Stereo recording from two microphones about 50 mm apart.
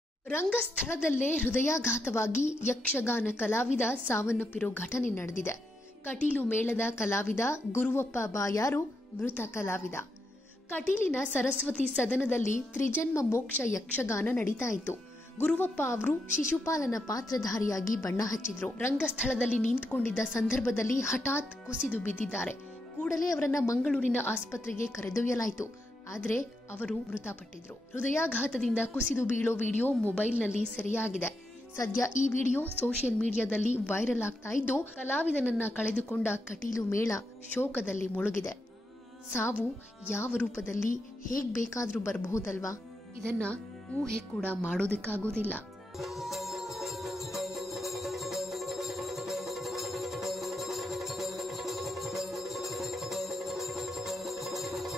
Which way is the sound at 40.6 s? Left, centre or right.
Left.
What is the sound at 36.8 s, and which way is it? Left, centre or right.
A woman's voice, left.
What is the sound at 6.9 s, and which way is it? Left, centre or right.
A woman's voice, left.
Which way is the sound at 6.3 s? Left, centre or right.
Left.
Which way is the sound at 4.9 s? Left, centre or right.
Left.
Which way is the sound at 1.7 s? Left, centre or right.
Left.